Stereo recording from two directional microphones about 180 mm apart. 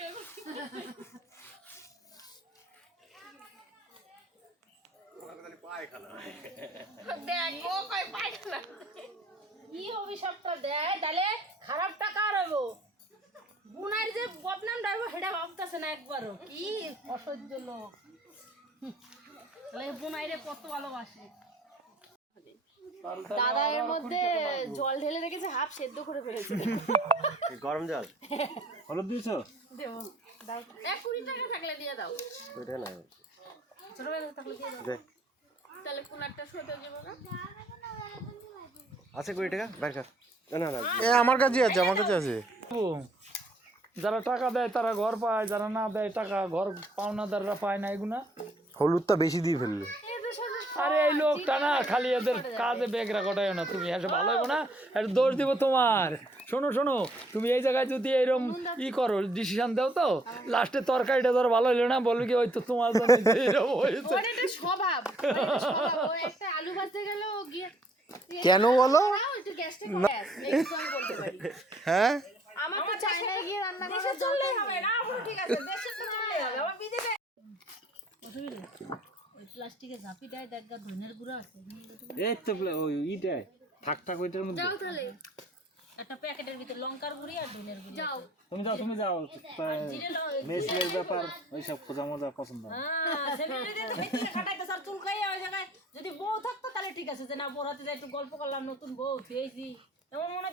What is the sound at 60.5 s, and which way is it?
A man's voice, 5° left (ahead or behind).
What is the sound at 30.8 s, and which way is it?
A woman's voice, 90° left.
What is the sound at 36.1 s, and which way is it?
A woman's voice, 80° left.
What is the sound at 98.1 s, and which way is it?
Speech, 40° left (ahead or behind).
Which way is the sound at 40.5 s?
20° left (ahead or behind).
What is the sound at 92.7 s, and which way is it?
Speech, 45° left (ahead or behind).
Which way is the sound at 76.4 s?
40° left (ahead or behind).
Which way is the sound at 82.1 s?
60° left (ahead or behind).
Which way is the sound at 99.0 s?
25° left (ahead or behind).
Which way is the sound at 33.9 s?
60° left (ahead or behind).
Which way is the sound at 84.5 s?
75° left (ahead or behind).